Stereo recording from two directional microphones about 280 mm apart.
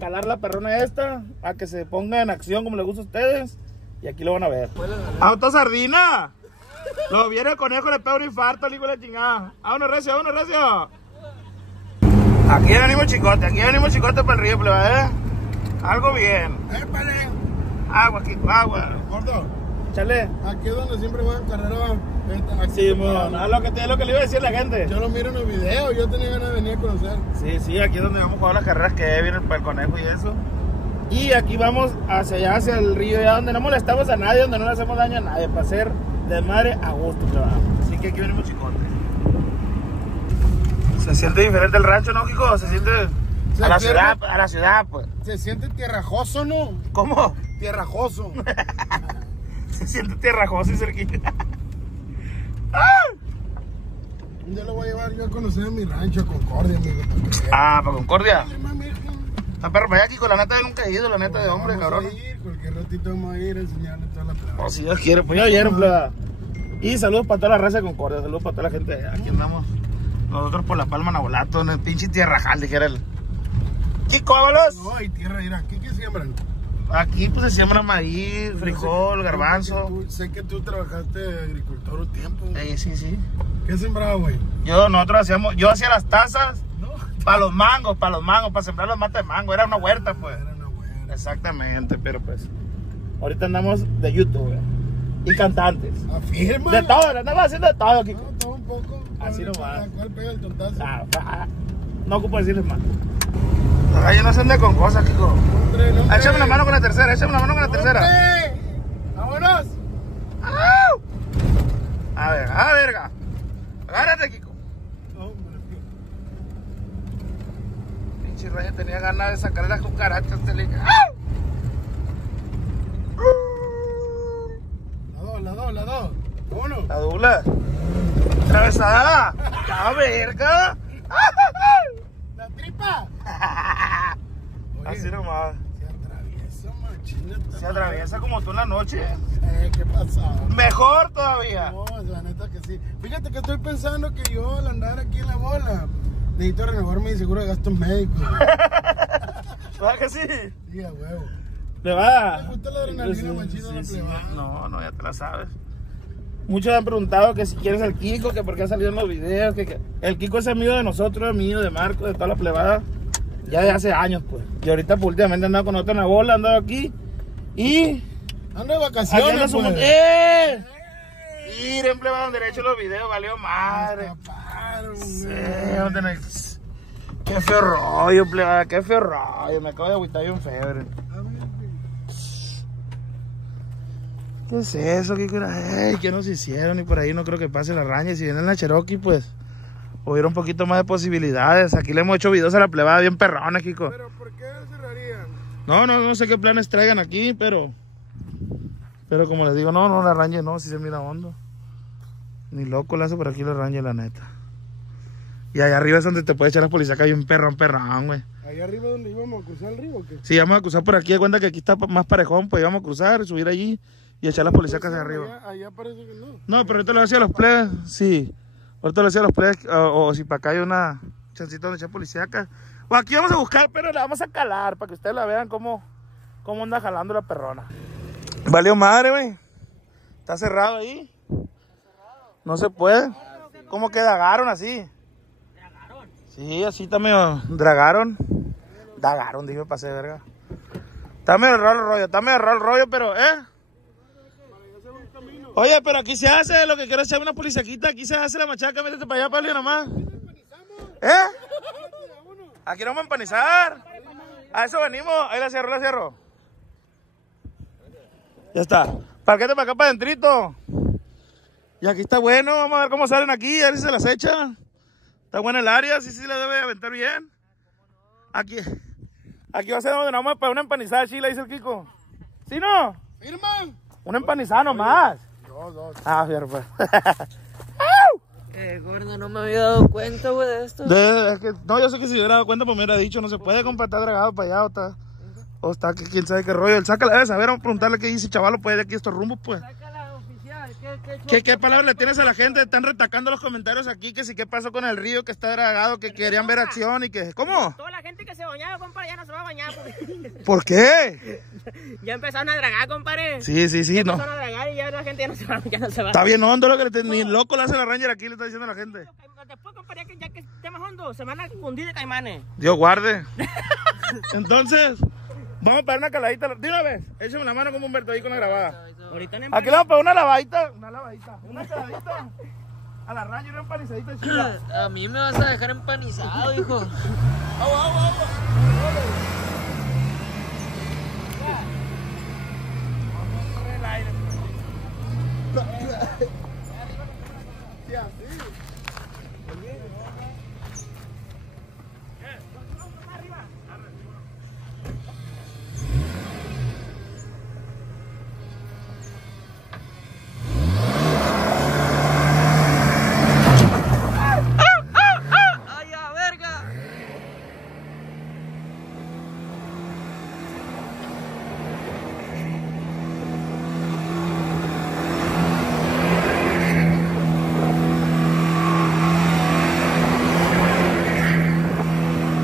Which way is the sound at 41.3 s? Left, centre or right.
Centre.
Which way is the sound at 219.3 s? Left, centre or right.
Centre.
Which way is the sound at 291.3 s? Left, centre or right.
Left.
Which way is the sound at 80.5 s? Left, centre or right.
Centre.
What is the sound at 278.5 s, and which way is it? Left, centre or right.
Speech, right.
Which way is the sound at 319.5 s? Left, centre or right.
Centre.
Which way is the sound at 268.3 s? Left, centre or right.
Centre.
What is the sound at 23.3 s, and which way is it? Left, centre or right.
Speech, centre.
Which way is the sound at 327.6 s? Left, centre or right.
Right.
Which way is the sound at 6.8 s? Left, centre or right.
Centre.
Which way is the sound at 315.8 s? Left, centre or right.
Centre.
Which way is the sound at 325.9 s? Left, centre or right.
Left.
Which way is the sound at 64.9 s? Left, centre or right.
Left.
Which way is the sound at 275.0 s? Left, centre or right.
Centre.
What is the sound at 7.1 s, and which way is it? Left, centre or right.
A man's voice, centre.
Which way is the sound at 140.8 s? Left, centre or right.
Centre.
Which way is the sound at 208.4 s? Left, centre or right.
Left.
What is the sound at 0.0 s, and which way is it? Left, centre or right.
Speech, centre.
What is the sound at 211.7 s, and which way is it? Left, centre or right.
Speech, right.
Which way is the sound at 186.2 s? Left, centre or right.
Centre.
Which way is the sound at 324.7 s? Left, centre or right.
Left.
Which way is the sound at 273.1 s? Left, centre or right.
Left.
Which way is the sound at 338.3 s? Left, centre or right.
Centre.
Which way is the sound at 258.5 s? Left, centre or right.
Left.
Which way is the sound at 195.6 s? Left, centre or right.
Centre.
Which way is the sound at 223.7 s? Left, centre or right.
Left.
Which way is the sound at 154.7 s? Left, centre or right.
Centre.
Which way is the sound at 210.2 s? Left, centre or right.
Centre.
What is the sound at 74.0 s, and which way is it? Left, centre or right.
Speech, centre.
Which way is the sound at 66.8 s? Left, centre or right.
Centre.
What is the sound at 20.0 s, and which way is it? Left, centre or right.
Speech, centre.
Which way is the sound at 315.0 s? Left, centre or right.
Right.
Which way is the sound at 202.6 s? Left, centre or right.
Centre.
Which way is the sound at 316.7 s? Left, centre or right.
Left.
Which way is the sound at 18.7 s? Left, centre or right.
Left.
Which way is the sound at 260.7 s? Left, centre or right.
Right.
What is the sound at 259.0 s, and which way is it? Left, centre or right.
Speech, centre.